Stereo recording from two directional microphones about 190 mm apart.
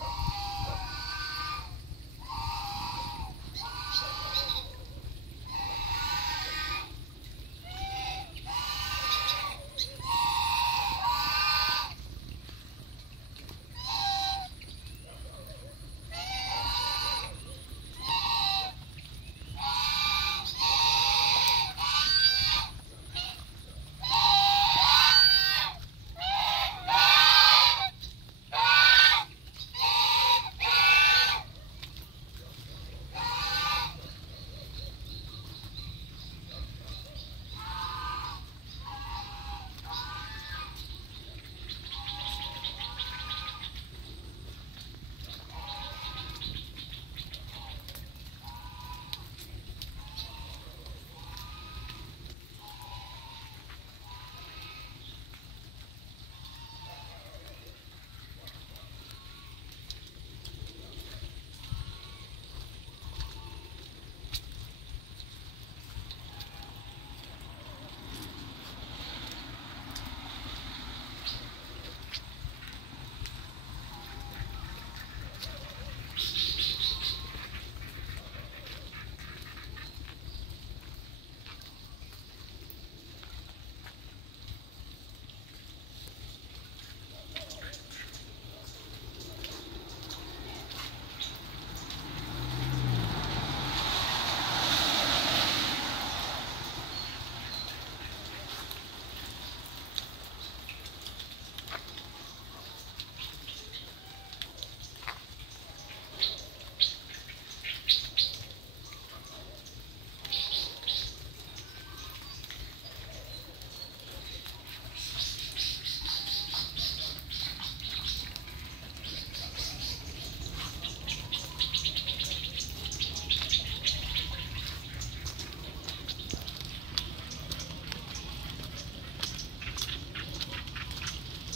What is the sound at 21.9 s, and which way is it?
Fowl, 35° left (ahead or behind).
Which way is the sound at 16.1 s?
45° left (ahead or behind).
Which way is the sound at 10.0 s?
25° right (ahead or behind).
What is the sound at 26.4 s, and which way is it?
Goose, centre (ahead or behind).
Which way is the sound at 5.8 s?
55° right (ahead or behind).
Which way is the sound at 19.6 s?
50° left (ahead or behind).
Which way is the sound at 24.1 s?
25° left (ahead or behind).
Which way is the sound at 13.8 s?
20° left (ahead or behind).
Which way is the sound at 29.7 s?
40° left (ahead or behind).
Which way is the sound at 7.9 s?
45° right (ahead or behind).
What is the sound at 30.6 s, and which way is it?
Goat, 50° left (ahead or behind).